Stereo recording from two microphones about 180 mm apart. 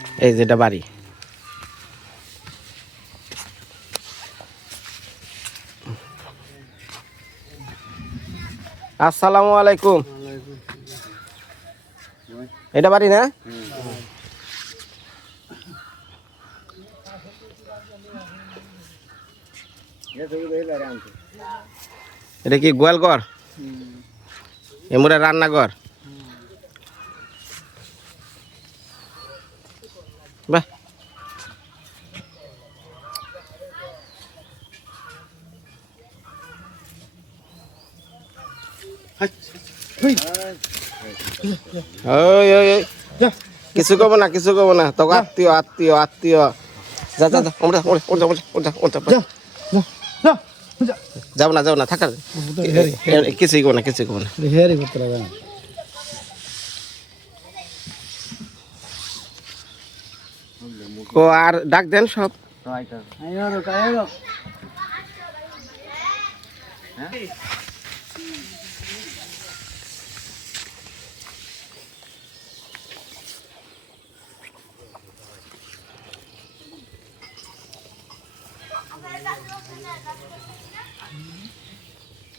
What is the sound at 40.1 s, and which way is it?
Speech, 55° left (ahead or behind).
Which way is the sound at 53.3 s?
10° left (ahead or behind).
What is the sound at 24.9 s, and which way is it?
Speech, centre (ahead or behind).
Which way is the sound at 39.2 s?
20° left (ahead or behind).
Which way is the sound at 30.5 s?
15° right (ahead or behind).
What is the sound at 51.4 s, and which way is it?
Speech, 5° right (ahead or behind).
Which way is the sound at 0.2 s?
5° left (ahead or behind).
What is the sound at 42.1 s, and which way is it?
Speech, centre (ahead or behind).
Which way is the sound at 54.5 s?
50° right (ahead or behind).